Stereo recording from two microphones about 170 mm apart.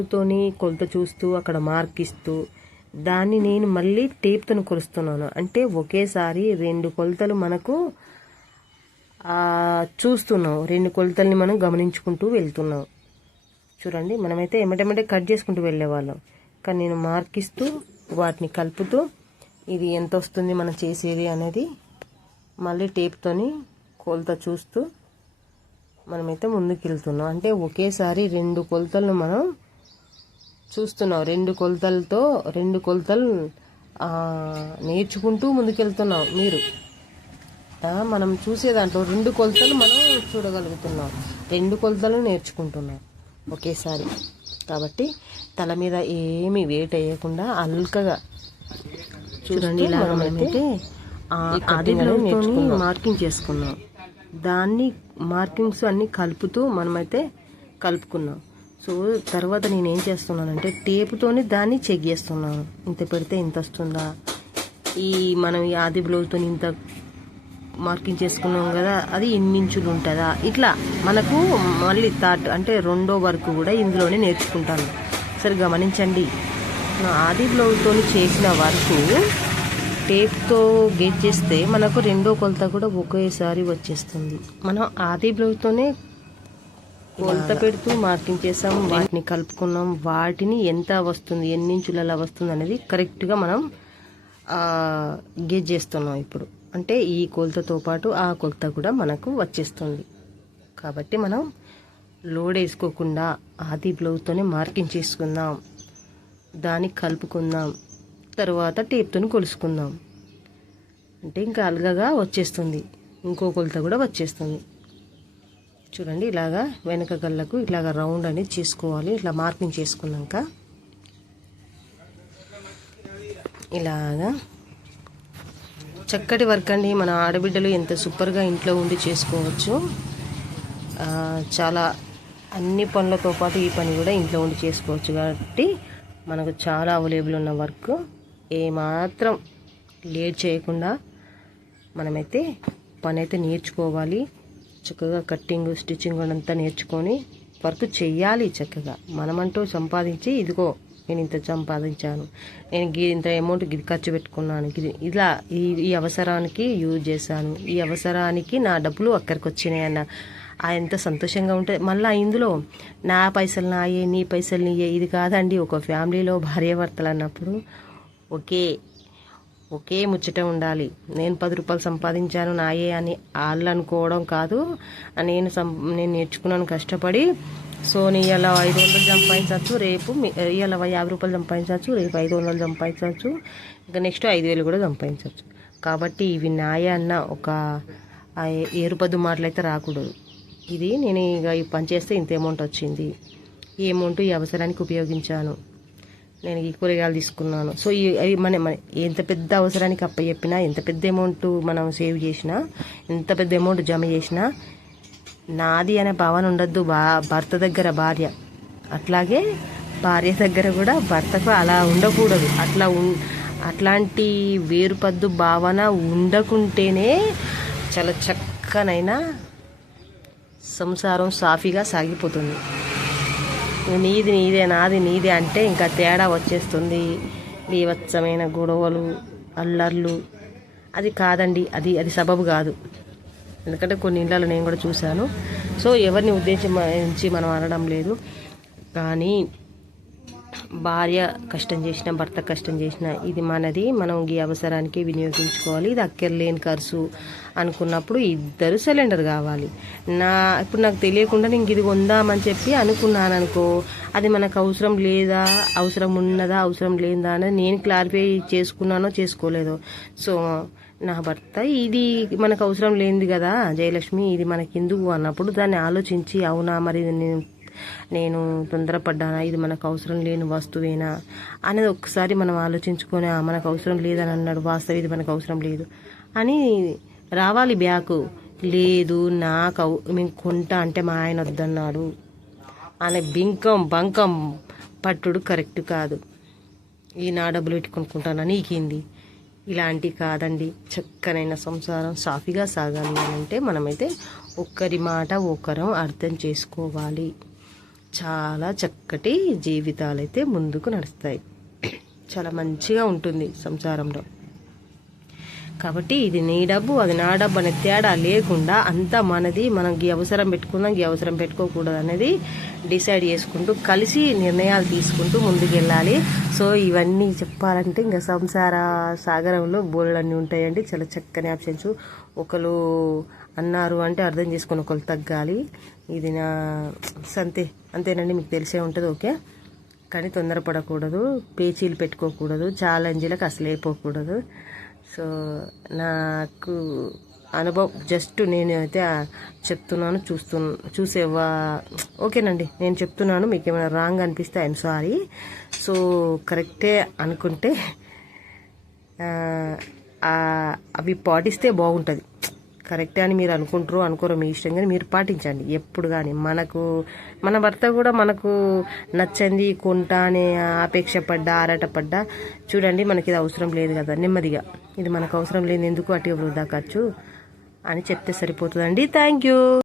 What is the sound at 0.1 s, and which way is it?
Speech, 10° left (ahead or behind).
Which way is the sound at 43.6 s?
10° left (ahead or behind).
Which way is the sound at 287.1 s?
5° left (ahead or behind).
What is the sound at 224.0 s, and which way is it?
Speech, 5° left (ahead or behind).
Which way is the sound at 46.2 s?
10° left (ahead or behind).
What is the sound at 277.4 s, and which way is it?
Speech, 10° left (ahead or behind).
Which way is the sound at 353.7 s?
15° left (ahead or behind).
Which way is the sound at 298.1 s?
5° left (ahead or behind).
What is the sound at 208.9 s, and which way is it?
A woman's voice, 10° left (ahead or behind).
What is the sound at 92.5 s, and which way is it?
Speech, 10° left (ahead or behind).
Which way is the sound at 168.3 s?
10° left (ahead or behind).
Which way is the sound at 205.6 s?
15° left (ahead or behind).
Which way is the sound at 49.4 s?
10° left (ahead or behind).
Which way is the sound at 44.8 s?
10° left (ahead or behind).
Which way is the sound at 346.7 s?
15° left (ahead or behind).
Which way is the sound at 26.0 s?
10° left (ahead or behind).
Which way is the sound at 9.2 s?
15° left (ahead or behind).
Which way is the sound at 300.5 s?
10° left (ahead or behind).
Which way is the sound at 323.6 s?
15° left (ahead or behind).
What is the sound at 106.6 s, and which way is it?
Speech, 10° left (ahead or behind).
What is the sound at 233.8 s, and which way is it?
Speech, 10° left (ahead or behind).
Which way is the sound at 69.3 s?
10° left (ahead or behind).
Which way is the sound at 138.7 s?
5° left (ahead or behind).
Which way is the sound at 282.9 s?
10° left (ahead or behind).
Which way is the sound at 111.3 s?
10° left (ahead or behind).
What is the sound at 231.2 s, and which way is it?
Speech, 10° left (ahead or behind).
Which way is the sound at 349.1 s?
20° left (ahead or behind).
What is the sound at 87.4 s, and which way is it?
Speech, 15° left (ahead or behind).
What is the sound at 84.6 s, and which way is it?
Speech, 10° left (ahead or behind).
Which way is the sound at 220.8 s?
5° left (ahead or behind).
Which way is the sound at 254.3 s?
10° left (ahead or behind).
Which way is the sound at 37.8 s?
20° left (ahead or behind).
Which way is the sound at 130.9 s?
10° left (ahead or behind).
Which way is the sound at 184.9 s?
15° left (ahead or behind).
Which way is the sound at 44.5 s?
15° left (ahead or behind).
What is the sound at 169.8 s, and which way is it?
Speech, 10° left (ahead or behind).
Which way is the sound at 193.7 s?
10° left (ahead or behind).